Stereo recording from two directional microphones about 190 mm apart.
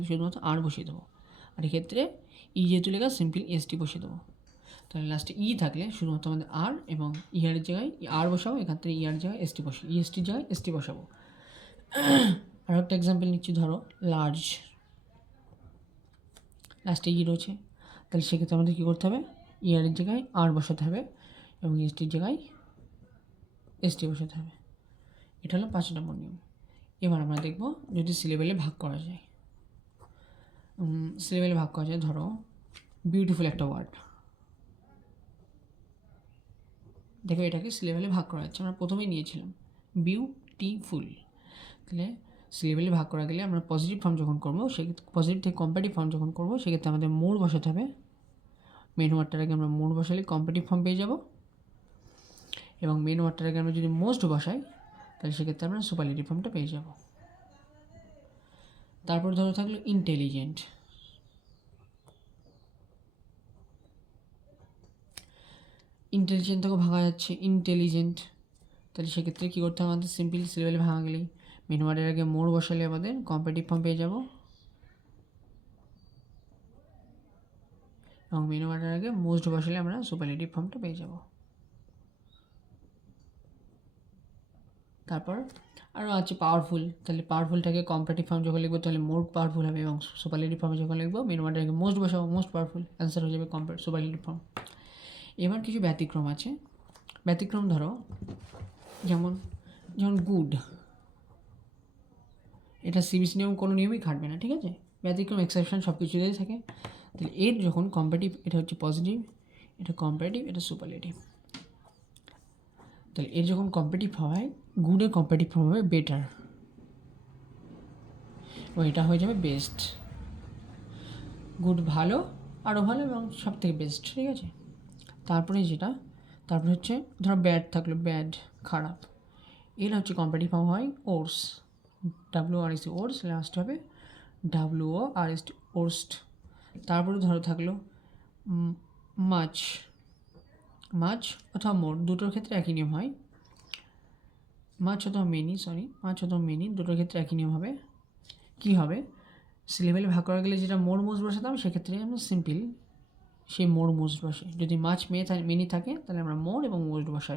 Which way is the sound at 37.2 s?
30° right (ahead or behind).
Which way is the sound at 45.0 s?
25° right (ahead or behind).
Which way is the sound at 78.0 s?
20° right (ahead or behind).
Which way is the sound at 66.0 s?
30° right (ahead or behind).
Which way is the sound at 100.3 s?
35° right (ahead or behind).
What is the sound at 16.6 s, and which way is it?
Speech, 25° right (ahead or behind).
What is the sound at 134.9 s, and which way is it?
Speech, 20° right (ahead or behind).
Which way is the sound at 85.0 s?
20° right (ahead or behind).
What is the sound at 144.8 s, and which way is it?
Speech, 25° right (ahead or behind).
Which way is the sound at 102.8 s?
30° right (ahead or behind).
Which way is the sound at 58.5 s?
30° right (ahead or behind).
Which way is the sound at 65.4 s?
30° right (ahead or behind).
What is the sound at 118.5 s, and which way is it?
Speech, 30° right (ahead or behind).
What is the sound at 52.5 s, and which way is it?
Speech, 25° right (ahead or behind).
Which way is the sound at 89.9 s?
20° right (ahead or behind).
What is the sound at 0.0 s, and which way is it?
Speech, 30° right (ahead or behind).